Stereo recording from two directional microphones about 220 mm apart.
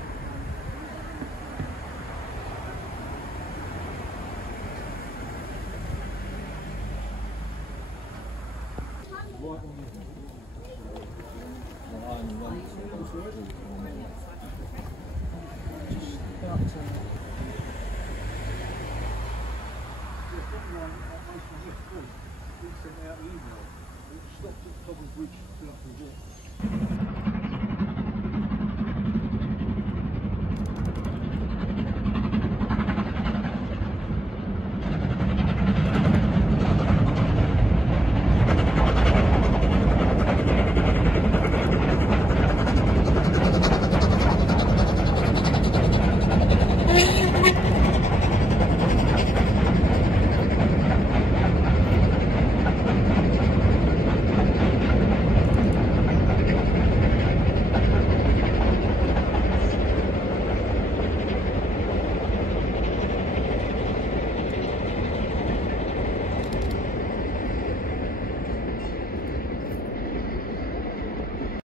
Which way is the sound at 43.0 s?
15° left (ahead or behind).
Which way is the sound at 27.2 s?
10° right (ahead or behind).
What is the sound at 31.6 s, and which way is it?
Vehicle, 5° right (ahead or behind).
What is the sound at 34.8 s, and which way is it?
Vehicle, centre (ahead or behind).